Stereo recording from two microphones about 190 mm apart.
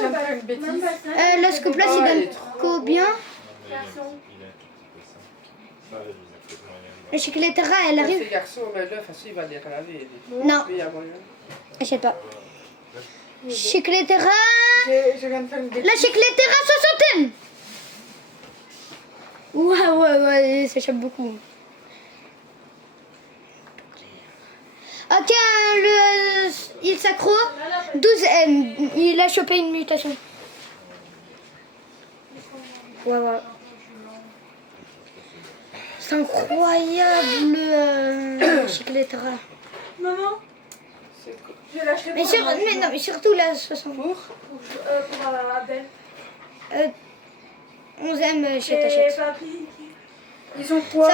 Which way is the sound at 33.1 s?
55° right (ahead or behind).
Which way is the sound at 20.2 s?
50° right (ahead or behind).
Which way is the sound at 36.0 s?
60° right (ahead or behind).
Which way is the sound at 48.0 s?
55° right (ahead or behind).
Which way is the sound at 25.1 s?
45° right (ahead or behind).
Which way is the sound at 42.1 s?
55° right (ahead or behind).